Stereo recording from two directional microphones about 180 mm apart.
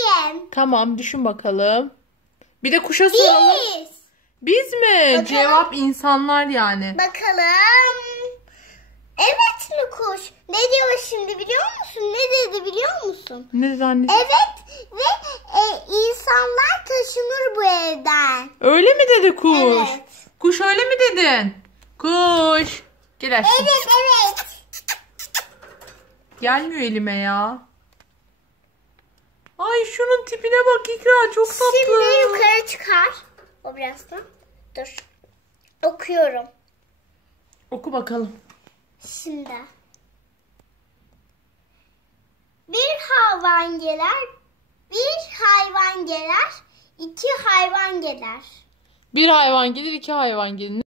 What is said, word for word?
Tamam, düşün bakalım. Bir de kuşa soralım. Biz. Biz mi? Bakalım. Cevap insanlar yani. Bakalım. Evet mi kuş? Ne diyor şimdi biliyor musun? Ne dedi biliyor musun? Ne zannediyorsun? Evet ve e, insanlar taşınır bu evden. Öyle mi dedi kuş? Evet. Kuş öyle mi dedin? Kuş. Gel aşkım. Evet evet. Gelmiyor elime ya. Ay şunun tipine bak İkra, çok tatlı. Şimdi yukarı çıkar. O biraz da. Dur. Okuyorum. Oku bakalım. Şimdi. Bir hayvan gelir. Bir hayvan gelir. İki hayvan gelir. Bir hayvan gelir, iki hayvan gelir.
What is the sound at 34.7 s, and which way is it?
Speech, 55° left (ahead or behind).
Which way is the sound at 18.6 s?
40° left (ahead or behind).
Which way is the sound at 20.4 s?
5° left (ahead or behind).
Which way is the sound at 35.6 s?
55° left (ahead or behind).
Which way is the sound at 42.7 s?
20° left (ahead or behind).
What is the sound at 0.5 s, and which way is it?
A child's voice, 40° left (ahead or behind).